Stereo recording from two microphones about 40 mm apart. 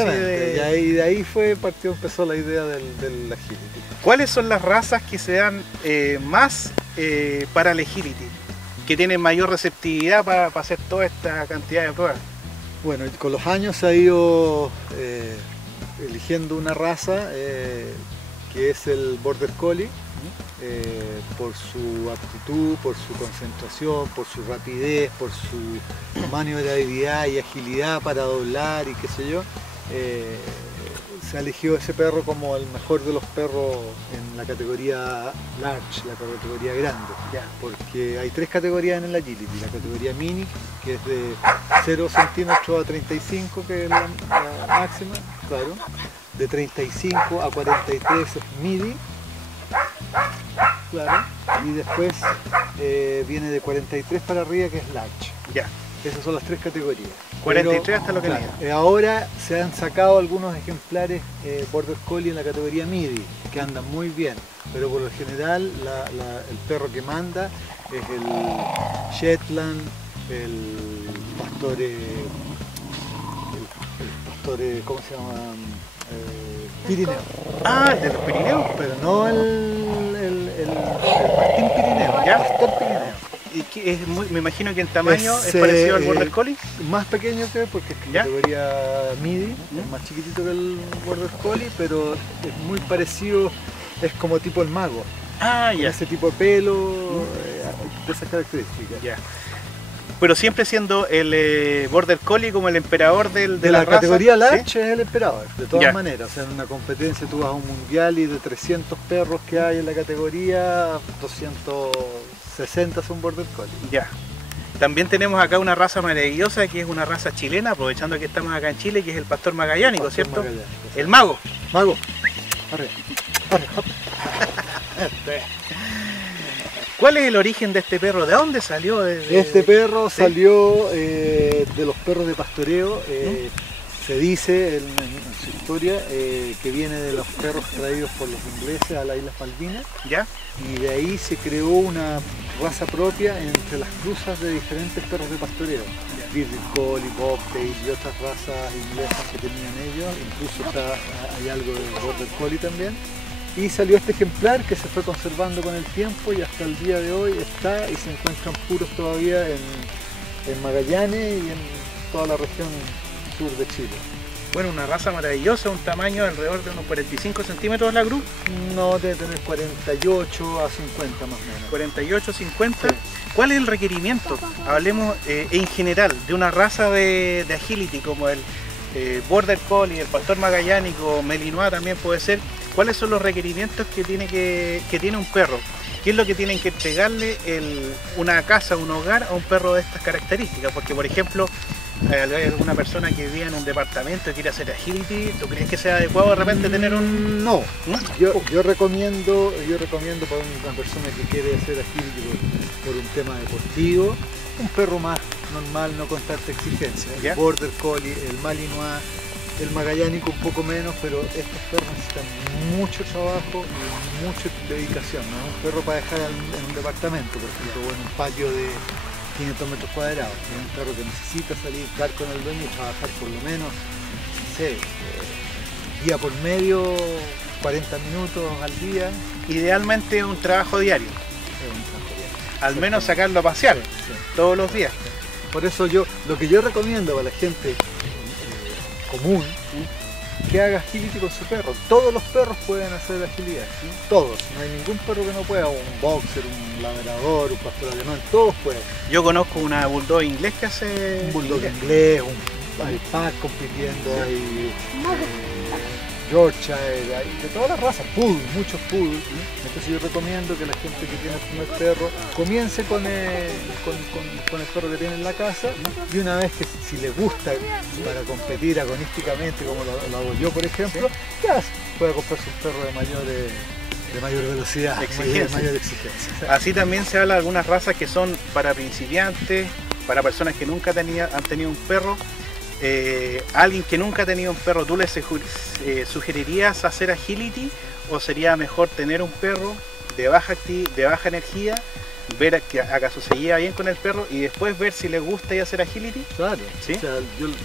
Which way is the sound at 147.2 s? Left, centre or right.
Centre.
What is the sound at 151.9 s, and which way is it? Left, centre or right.
Speech, centre.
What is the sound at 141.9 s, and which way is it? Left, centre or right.
Speech, centre.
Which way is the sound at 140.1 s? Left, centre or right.
Centre.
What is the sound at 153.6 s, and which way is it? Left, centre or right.
Speech, centre.